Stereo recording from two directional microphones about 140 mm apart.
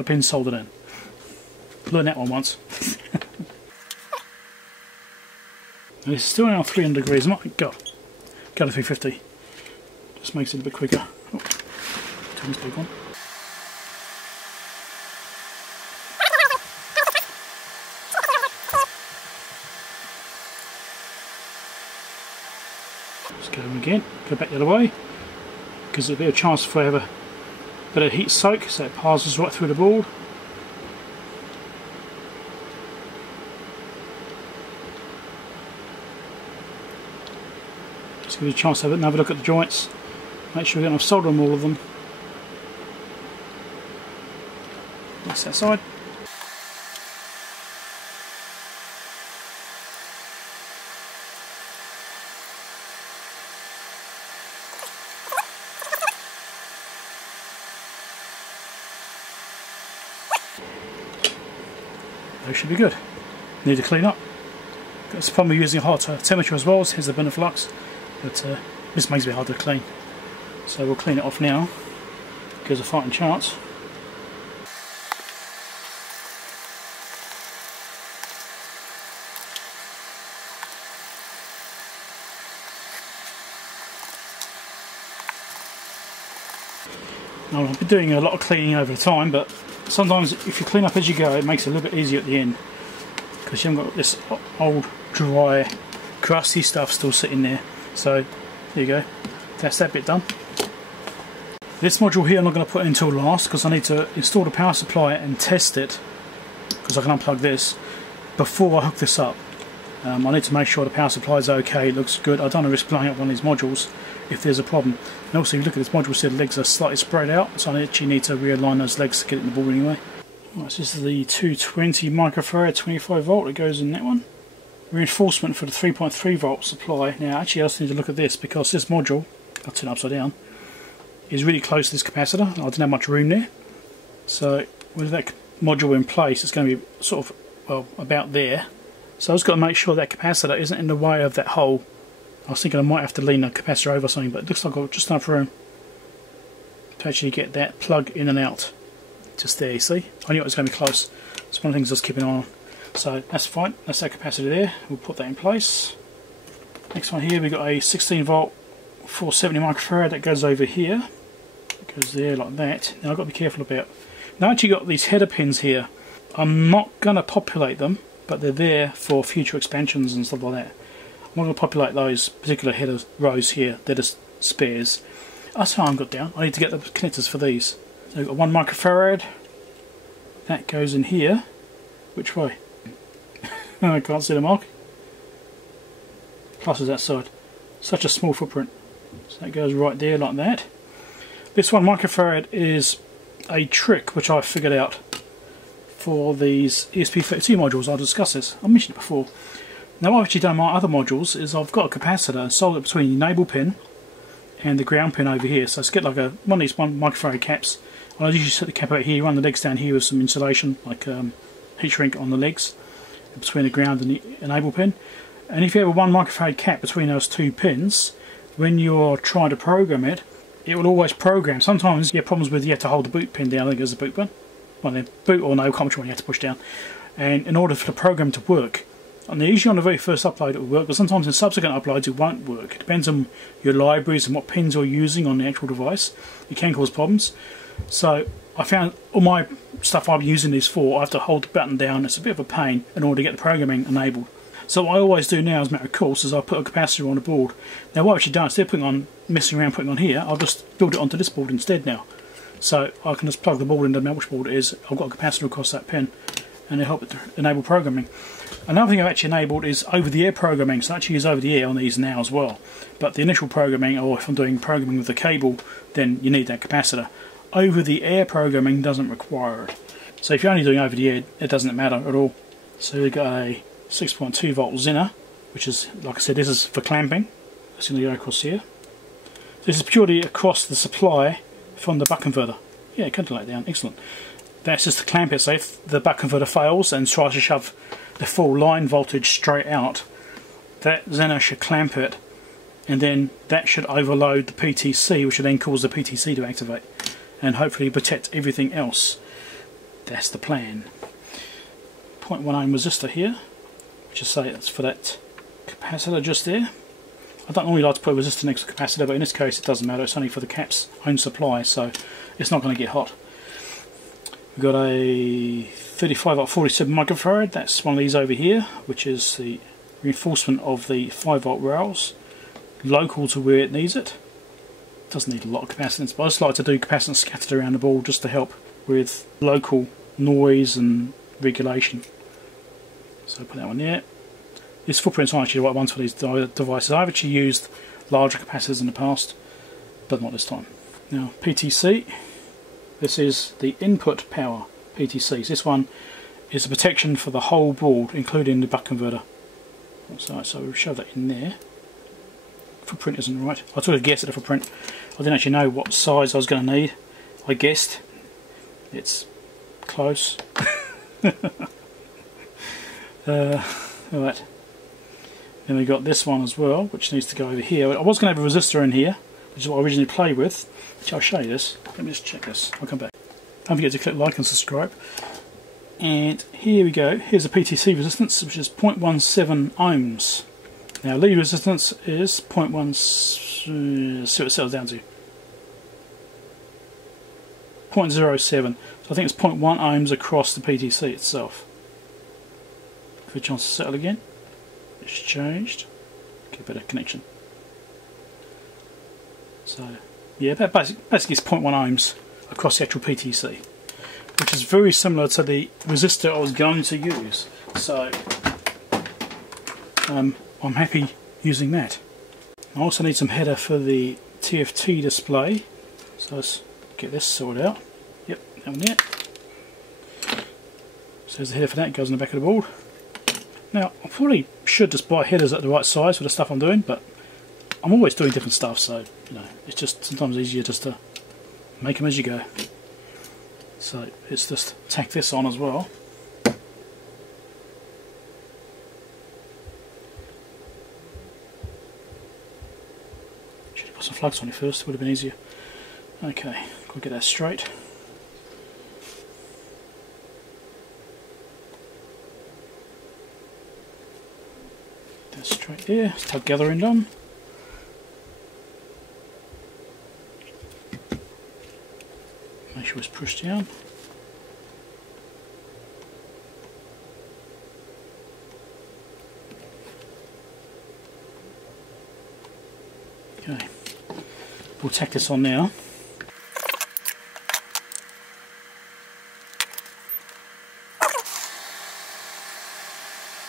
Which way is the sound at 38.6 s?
10° left (ahead or behind).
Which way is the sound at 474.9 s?
15° left (ahead or behind).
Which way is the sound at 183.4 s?
15° left (ahead or behind).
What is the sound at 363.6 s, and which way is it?
Speech, 15° left (ahead or behind).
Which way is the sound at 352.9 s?
15° left (ahead or behind).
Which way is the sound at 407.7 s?
15° left (ahead or behind).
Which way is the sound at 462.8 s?
15° left (ahead or behind).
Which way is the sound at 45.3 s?
15° left (ahead or behind).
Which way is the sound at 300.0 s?
15° left (ahead or behind).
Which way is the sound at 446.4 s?
15° left (ahead or behind).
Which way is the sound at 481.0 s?
5° left (ahead or behind).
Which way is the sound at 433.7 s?
20° left (ahead or behind).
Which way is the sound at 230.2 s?
25° left (ahead or behind).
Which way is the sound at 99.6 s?
25° left (ahead or behind).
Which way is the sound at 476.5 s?
Centre (ahead or behind).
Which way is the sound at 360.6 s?
15° left (ahead or behind).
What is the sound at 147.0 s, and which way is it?
Speech, 20° left (ahead or behind).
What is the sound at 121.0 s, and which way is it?
Speech, 15° left (ahead or behind).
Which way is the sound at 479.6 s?
5° right (ahead or behind).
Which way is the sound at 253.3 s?
20° left (ahead or behind).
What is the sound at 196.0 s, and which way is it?
Speech, 15° left (ahead or behind).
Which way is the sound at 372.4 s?
15° left (ahead or behind).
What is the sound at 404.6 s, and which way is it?
Speech, 20° left (ahead or behind).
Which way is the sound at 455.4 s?
15° left (ahead or behind).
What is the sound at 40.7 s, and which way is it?
Bee, 10° left (ahead or behind).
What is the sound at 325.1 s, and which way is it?
Speech, 15° left (ahead or behind).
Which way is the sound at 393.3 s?
15° left (ahead or behind).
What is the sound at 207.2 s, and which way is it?
Speech, 25° left (ahead or behind).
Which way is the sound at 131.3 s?
20° left (ahead or behind).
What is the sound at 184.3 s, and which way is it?
Speech, 10° left (ahead or behind).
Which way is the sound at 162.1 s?
15° left (ahead or behind).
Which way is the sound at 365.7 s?
15° left (ahead or behind).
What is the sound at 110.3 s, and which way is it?
Speech, 20° left (ahead or behind).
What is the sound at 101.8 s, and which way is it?
Speech, 20° left (ahead or behind).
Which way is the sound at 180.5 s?
20° left (ahead or behind).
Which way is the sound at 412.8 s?
15° left (ahead or behind).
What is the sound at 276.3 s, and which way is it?
Speech, 20° left (ahead or behind).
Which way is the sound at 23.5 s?
10° left (ahead or behind).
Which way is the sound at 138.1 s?
20° left (ahead or behind).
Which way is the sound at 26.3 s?
10° left (ahead or behind).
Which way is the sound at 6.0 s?
10° left (ahead or behind).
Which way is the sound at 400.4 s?
15° left (ahead or behind).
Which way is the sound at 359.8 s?
15° left (ahead or behind).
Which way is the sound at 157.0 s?
10° left (ahead or behind).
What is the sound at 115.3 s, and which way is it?
Speech, 20° left (ahead or behind).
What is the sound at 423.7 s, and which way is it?
Speech, 15° left (ahead or behind).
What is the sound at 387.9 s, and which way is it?
Speech, 15° left (ahead or behind).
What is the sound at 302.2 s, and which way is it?
Speech, 15° left (ahead or behind).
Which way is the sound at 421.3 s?
20° left (ahead or behind).